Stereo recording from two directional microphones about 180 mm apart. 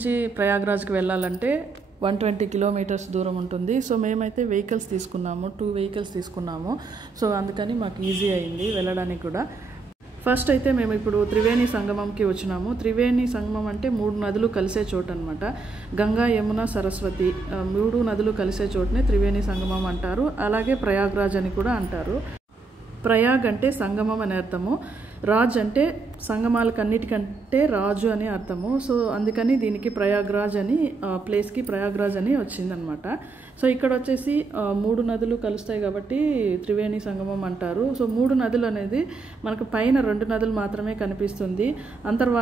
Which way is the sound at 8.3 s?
15° right (ahead or behind).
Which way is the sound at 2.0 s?
30° right (ahead or behind).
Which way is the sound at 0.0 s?
10° right (ahead or behind).